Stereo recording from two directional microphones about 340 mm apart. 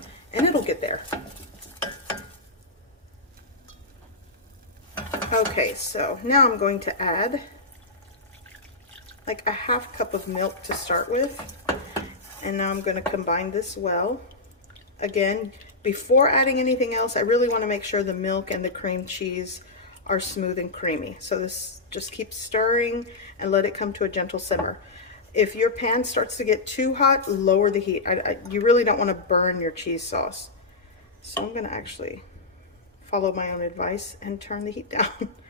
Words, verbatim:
and it'll get there. Okay, so now I'm going to add like a half cup of milk to start with, and now I'm going to combine this well. Again, before adding anything else, I really want to make sure the milk and the cream cheese are smooth and creamy. So this, just keep stirring and let it come to a gentle simmer. If your pan starts to get too hot, lower the heat. I, I, you really don't want to burn your cheese sauce. So I'm going to actually follow my own advice and turn the heat down.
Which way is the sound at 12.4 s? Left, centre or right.
Left.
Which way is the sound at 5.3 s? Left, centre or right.
Centre.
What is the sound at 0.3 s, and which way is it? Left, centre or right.
Speech, centre.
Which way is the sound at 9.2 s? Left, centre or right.
Centre.